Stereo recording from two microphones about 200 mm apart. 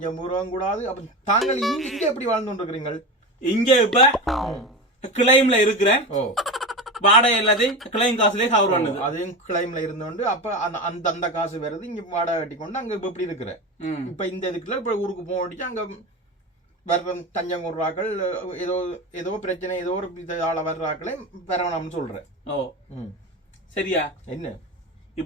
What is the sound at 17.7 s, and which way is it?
Speech, 35° left (ahead or behind).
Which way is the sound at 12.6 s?
40° left (ahead or behind).